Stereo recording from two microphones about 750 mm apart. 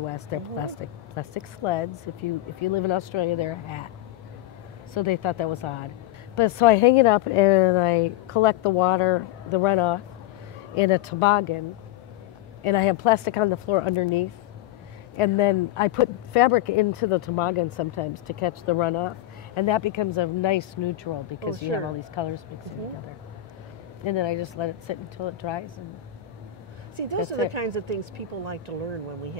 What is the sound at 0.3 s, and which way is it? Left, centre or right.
Speech, left.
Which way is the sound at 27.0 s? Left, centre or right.
Right.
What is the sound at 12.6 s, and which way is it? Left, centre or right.
Speech, left.